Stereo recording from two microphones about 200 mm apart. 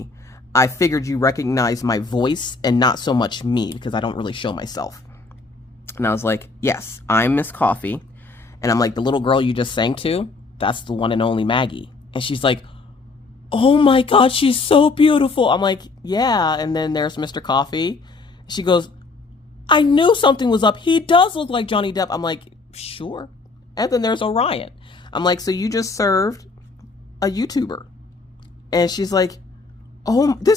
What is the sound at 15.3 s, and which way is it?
A woman's voice, 25° left (ahead or behind).